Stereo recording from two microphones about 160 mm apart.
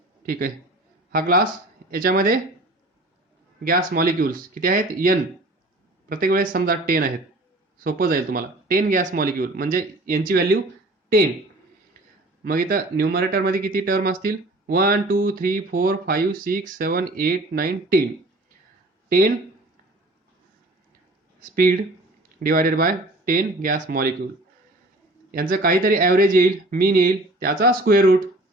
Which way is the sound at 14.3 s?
70° right (ahead or behind).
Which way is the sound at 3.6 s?
65° right (ahead or behind).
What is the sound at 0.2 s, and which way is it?
A man's voice, 60° right (ahead or behind).